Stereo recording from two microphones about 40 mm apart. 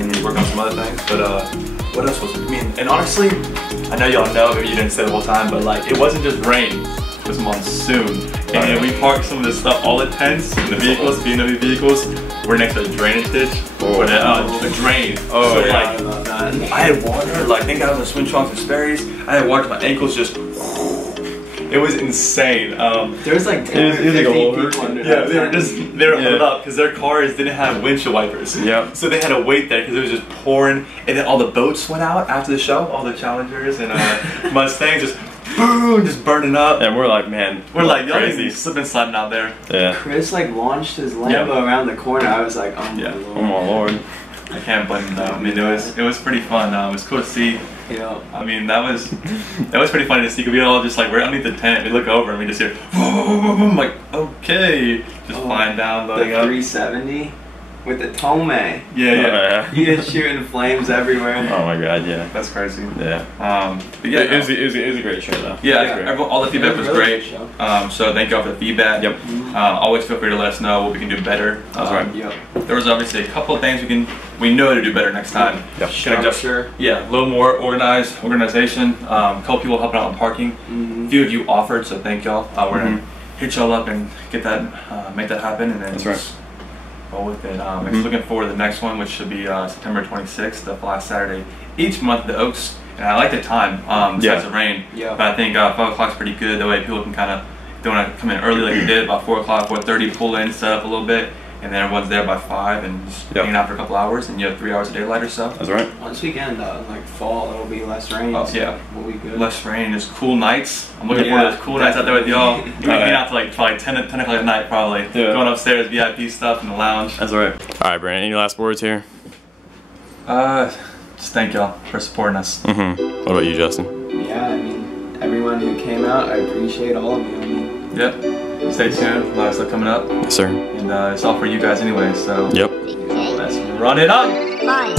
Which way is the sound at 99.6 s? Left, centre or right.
Right.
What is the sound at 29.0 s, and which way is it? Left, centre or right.
A man's voice, centre.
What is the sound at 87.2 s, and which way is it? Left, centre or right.
Speech, centre.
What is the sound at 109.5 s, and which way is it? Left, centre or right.
Speech, centre.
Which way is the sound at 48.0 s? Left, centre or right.
Centre.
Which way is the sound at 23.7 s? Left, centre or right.
Centre.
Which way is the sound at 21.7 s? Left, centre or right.
Centre.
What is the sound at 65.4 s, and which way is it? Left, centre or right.
Speech, centre.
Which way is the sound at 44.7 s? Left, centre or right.
Centre.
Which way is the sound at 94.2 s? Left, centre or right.
Right.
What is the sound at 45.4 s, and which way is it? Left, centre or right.
Speech, centre.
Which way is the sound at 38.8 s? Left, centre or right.
Centre.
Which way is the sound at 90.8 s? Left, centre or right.
Centre.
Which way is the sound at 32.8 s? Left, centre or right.
Centre.